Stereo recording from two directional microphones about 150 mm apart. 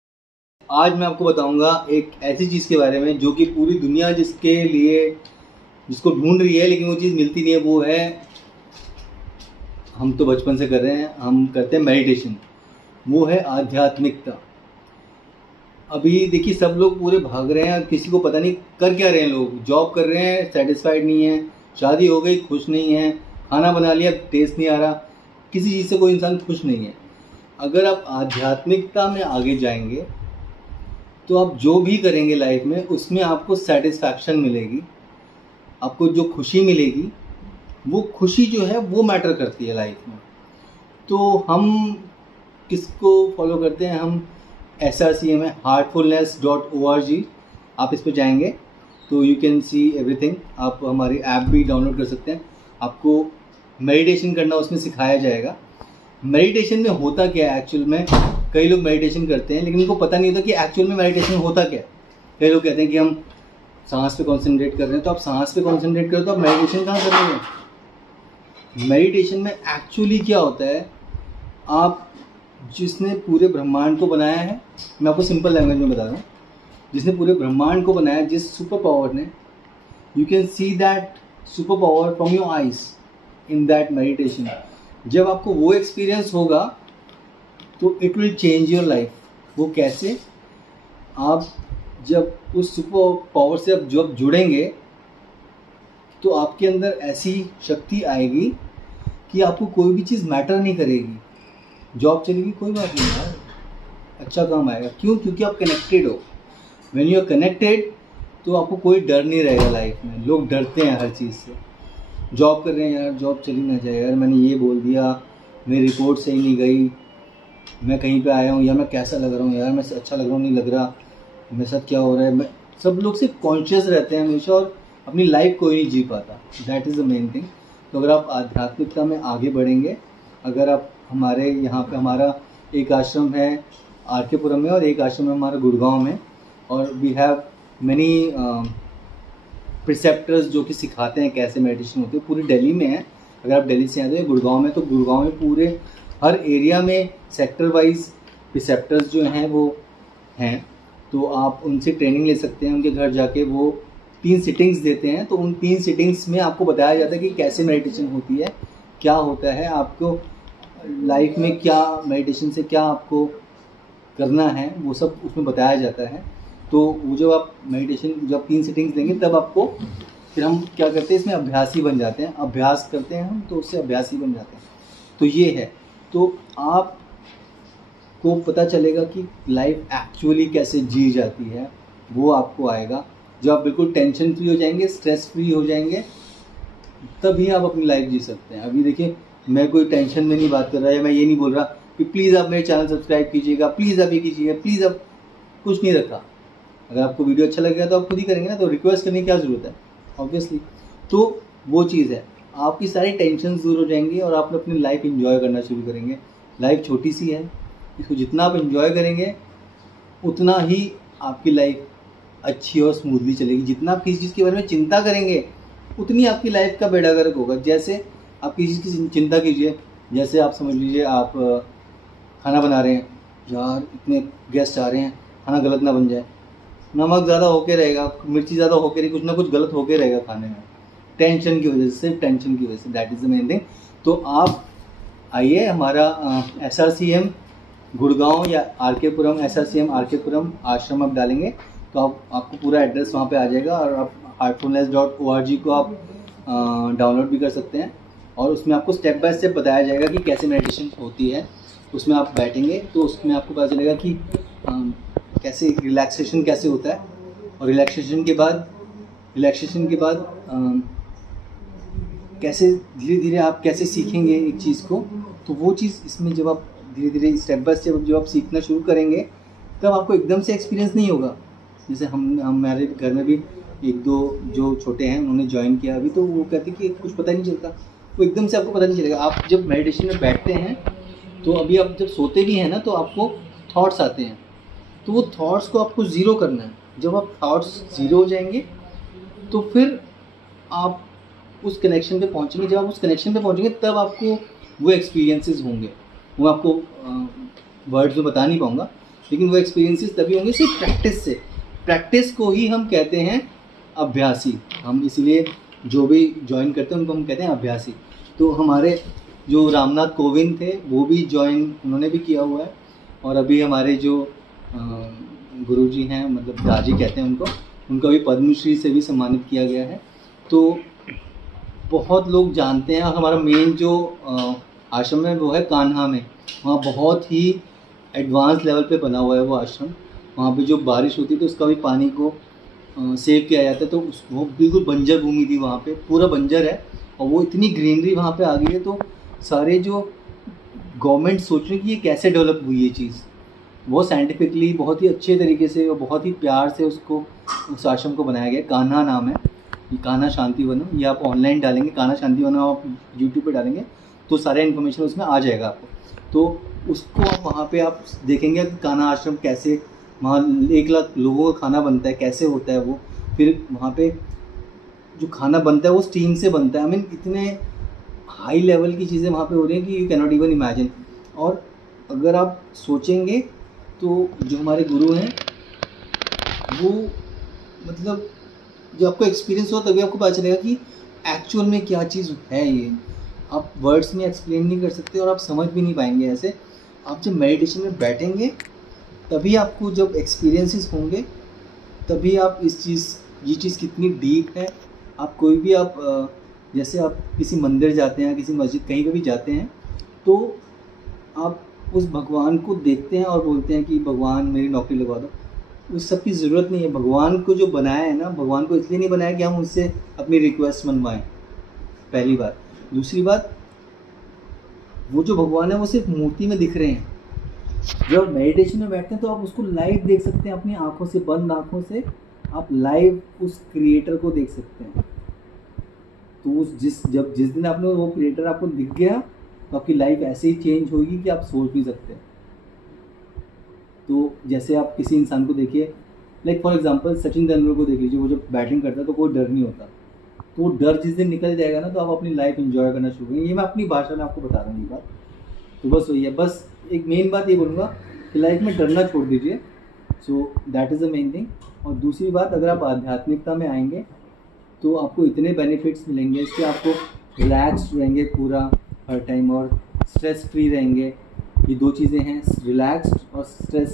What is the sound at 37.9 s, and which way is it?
Speech, 10° left (ahead or behind).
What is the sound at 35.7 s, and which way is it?
Speech, 10° left (ahead or behind).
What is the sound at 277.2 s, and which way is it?
Speech, 5° left (ahead or behind).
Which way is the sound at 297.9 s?
15° left (ahead or behind).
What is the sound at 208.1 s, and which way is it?
Speech, 15° left (ahead or behind).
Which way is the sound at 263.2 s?
Centre (ahead or behind).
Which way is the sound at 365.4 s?
5° left (ahead or behind).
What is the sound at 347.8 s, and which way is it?
Speech, 15° left (ahead or behind).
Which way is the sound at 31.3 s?
10° left (ahead or behind).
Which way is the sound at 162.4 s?
15° left (ahead or behind).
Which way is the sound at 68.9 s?
10° left (ahead or behind).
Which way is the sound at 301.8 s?
15° left (ahead or behind).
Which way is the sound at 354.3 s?
15° left (ahead or behind).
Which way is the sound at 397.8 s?
10° left (ahead or behind).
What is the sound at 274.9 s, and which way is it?
Speech, 5° left (ahead or behind).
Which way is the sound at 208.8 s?
15° left (ahead or behind).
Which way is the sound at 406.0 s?
10° left (ahead or behind).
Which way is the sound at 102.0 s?
10° left (ahead or behind).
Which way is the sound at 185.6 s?
15° left (ahead or behind).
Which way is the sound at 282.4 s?
15° left (ahead or behind).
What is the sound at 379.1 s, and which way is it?
Speech, 10° left (ahead or behind).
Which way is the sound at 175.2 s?
10° left (ahead or behind).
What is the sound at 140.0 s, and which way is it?
Speech, 10° left (ahead or behind).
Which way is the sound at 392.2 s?
15° left (ahead or behind).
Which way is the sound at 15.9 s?
10° left (ahead or behind).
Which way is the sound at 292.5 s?
15° left (ahead or behind).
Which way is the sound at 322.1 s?
15° left (ahead or behind).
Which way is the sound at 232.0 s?
15° left (ahead or behind).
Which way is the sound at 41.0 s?
10° left (ahead or behind).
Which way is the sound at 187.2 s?
15° left (ahead or behind).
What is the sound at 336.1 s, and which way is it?
Speech, 15° left (ahead or behind).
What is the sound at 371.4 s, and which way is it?
Speech, 5° left (ahead or behind).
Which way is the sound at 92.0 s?
10° left (ahead or behind).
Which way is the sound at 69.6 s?
10° left (ahead or behind).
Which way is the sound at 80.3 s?
10° left (ahead or behind).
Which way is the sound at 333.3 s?
10° left (ahead or behind).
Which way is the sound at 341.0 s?
15° left (ahead or behind).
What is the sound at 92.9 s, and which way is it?
Speech, 10° left (ahead or behind).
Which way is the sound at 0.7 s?
10° left (ahead or behind).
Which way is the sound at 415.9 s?
5° left (ahead or behind).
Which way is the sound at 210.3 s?
15° left (ahead or behind).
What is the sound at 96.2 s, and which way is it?
Speech, 10° left (ahead or behind).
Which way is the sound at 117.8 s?
10° left (ahead or behind).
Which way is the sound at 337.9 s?
15° left (ahead or behind).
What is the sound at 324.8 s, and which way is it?
Speech, 10° left (ahead or behind).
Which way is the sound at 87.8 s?
10° left (ahead or behind).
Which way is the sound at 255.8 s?
5° left (ahead or behind).